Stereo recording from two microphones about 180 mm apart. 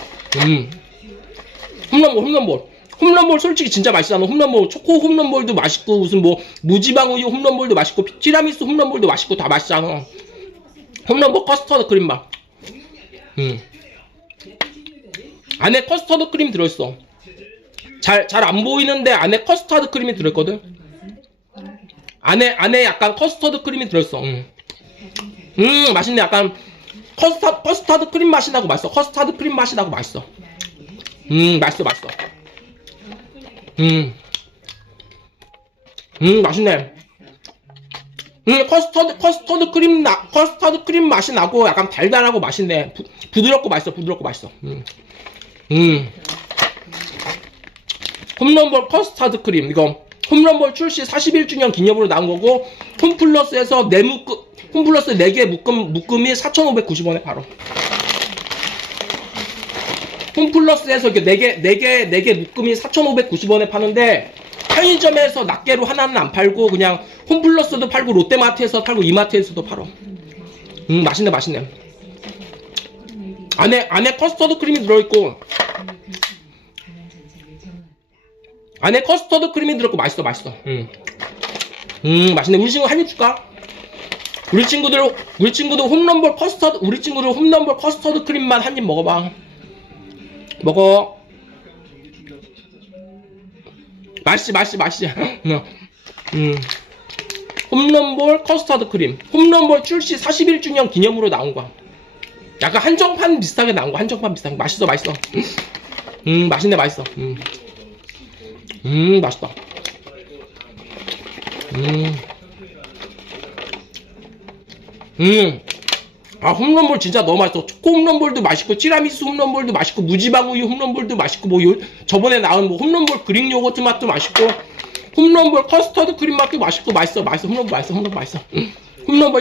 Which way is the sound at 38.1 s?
20° right (ahead or behind).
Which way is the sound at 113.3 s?
10° right (ahead or behind).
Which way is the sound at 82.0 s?
20° right (ahead or behind).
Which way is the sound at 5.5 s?
20° right (ahead or behind).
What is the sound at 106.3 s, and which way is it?
Speech, 20° right (ahead or behind).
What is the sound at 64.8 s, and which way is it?
Speech, 20° right (ahead or behind).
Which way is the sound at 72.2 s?
15° right (ahead or behind).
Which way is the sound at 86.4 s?
20° right (ahead or behind).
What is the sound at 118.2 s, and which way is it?
Speech, 20° right (ahead or behind).